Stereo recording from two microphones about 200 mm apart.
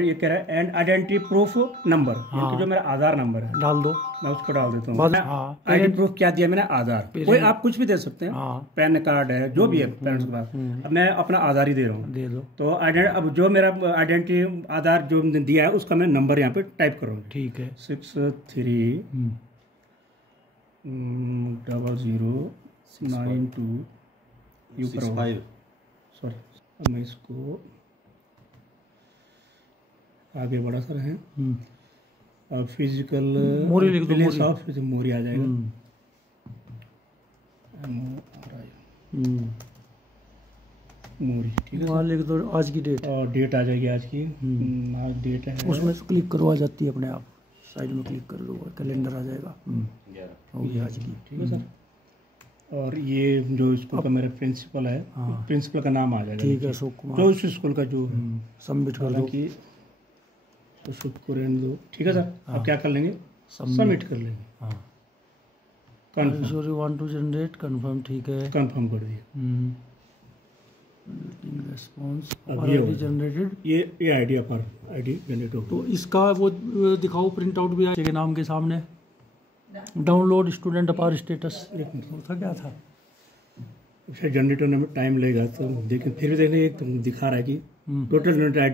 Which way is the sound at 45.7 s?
15° right (ahead or behind).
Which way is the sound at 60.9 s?
50° right (ahead or behind).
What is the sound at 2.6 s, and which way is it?
Speech, 65° right (ahead or behind).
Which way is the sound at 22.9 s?
55° right (ahead or behind).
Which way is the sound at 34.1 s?
55° right (ahead or behind).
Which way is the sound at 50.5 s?
15° right (ahead or behind).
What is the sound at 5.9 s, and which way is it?
Speech, 55° right (ahead or behind).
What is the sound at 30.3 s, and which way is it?
A man's voice, 55° right (ahead or behind).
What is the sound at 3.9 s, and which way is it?
Speech, 65° right (ahead or behind).